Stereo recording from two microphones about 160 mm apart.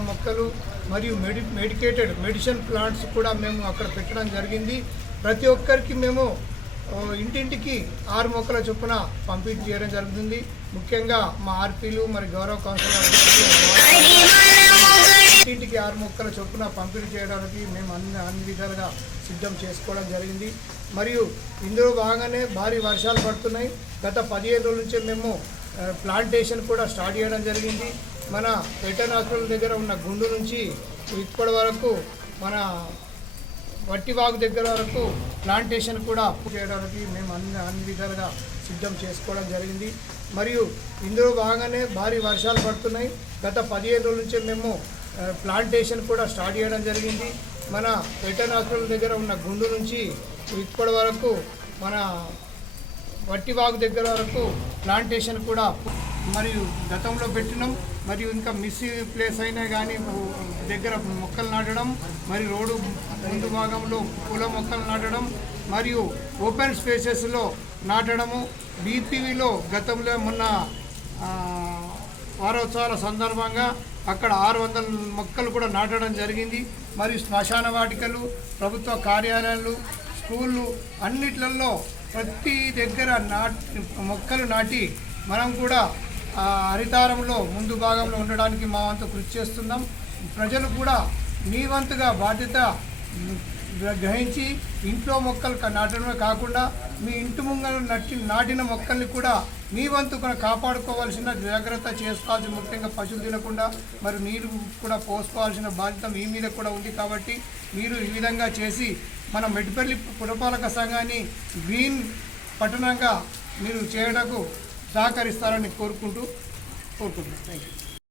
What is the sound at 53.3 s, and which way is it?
Speech, 5° right (ahead or behind).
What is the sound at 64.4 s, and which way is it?
Speech, centre (ahead or behind).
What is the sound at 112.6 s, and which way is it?
Speech, 5° right (ahead or behind).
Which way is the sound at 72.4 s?
5° right (ahead or behind).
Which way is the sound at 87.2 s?
Centre (ahead or behind).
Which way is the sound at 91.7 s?
25° right (ahead or behind).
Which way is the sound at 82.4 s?
5° left (ahead or behind).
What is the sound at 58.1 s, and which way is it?
Speech, centre (ahead or behind).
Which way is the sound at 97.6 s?
5° right (ahead or behind).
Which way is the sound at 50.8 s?
30° right (ahead or behind).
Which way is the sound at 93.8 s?
10° right (ahead or behind).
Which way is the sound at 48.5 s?
30° right (ahead or behind).